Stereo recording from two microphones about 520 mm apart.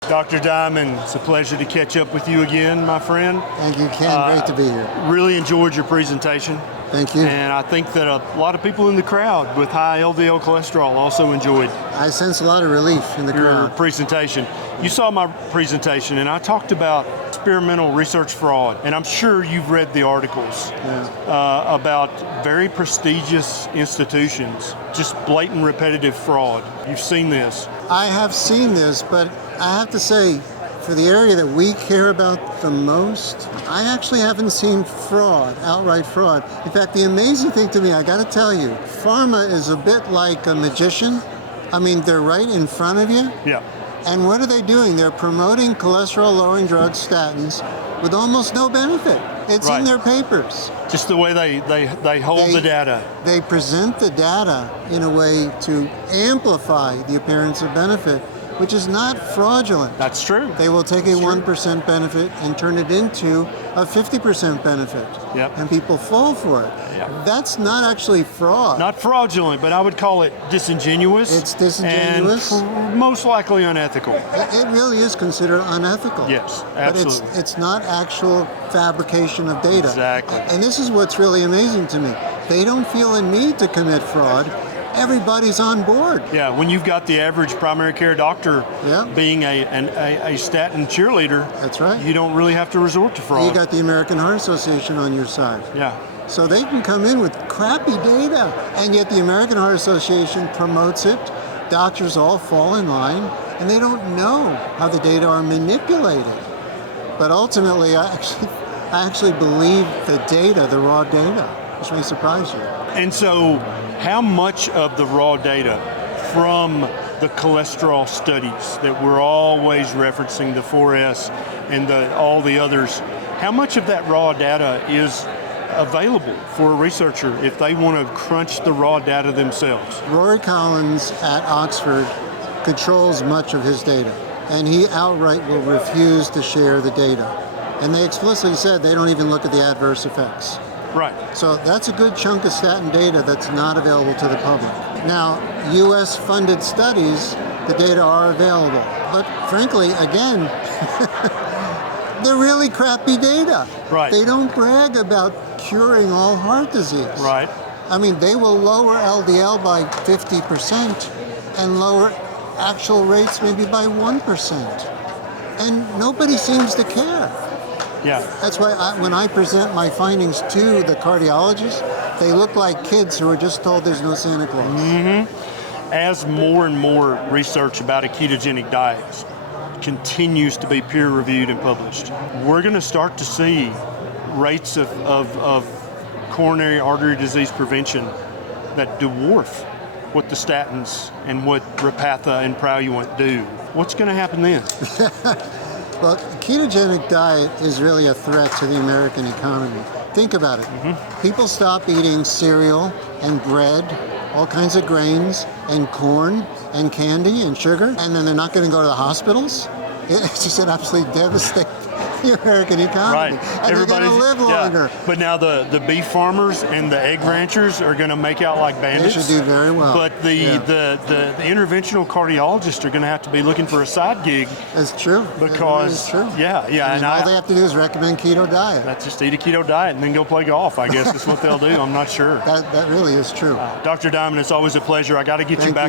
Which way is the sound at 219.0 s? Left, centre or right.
Right.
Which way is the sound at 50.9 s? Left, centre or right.
Left.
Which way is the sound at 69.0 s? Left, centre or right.
Left.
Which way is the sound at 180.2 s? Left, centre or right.
Left.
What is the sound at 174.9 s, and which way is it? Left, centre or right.
Speech, left.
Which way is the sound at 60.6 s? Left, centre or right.
Right.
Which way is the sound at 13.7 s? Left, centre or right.
Left.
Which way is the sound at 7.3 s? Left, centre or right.
Left.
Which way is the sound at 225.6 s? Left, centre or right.
Left.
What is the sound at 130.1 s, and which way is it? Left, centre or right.
Speech, right.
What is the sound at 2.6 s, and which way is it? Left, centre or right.
Speech, left.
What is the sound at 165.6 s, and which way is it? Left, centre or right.
Speech, right.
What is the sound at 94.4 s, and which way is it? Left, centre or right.
Speech, right.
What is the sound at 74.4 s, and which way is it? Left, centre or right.
Speech, right.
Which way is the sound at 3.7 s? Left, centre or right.
Right.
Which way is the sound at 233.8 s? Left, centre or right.
Left.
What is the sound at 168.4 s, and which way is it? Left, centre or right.
Speech, right.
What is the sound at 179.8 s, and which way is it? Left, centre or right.
Speech, left.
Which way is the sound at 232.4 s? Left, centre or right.
Right.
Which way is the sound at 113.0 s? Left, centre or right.
Left.